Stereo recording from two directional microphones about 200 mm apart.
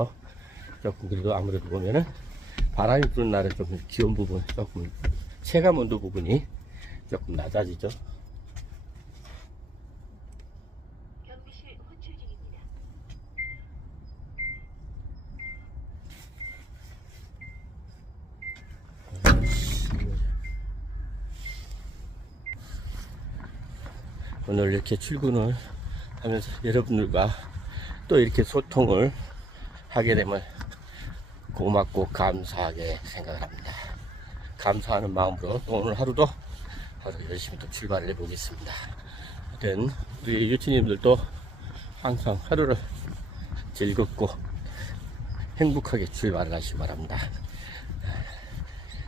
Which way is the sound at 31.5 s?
20° right (ahead or behind).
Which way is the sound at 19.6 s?
20° right (ahead or behind).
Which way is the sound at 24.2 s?
20° right (ahead or behind).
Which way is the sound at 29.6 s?
20° right (ahead or behind).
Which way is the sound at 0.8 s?
15° right (ahead or behind).